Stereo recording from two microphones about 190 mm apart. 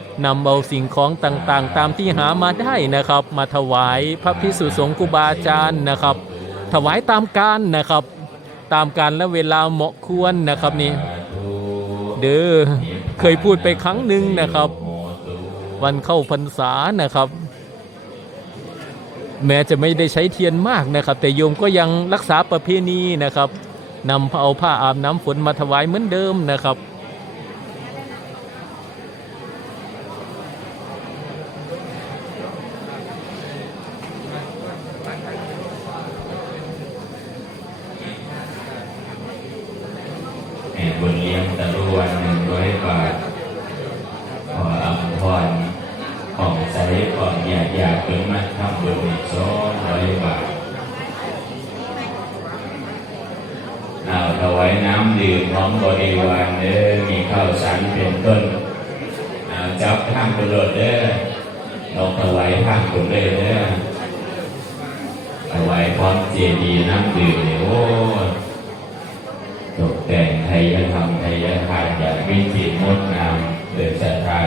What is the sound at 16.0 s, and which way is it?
Speech, 15° right (ahead or behind).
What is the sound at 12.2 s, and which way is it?
Speech, 15° right (ahead or behind).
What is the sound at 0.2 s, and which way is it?
Speech, 10° right (ahead or behind).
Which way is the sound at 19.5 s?
15° right (ahead or behind).